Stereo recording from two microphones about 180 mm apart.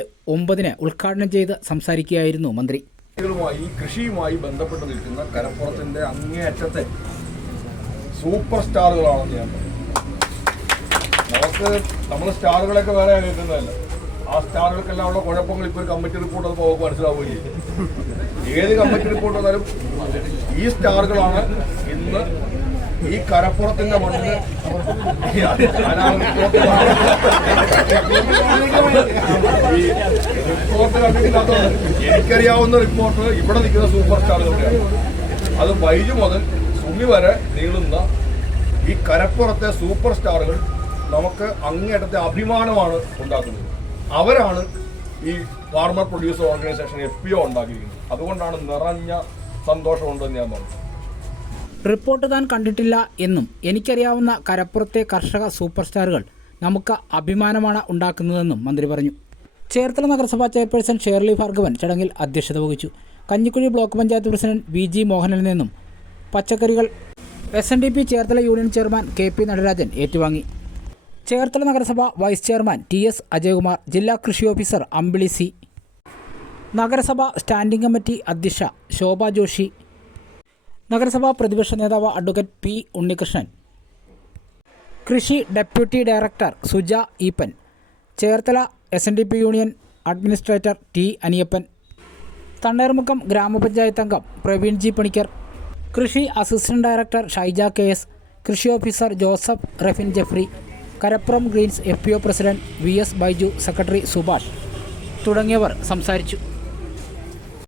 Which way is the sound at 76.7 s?
5° left (ahead or behind).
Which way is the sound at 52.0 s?
50° left (ahead or behind).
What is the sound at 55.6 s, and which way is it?
Speech, 60° left (ahead or behind).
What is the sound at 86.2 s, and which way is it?
Speech, 65° left (ahead or behind).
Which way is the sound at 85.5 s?
55° left (ahead or behind).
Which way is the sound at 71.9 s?
55° left (ahead or behind).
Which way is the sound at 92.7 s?
40° left (ahead or behind).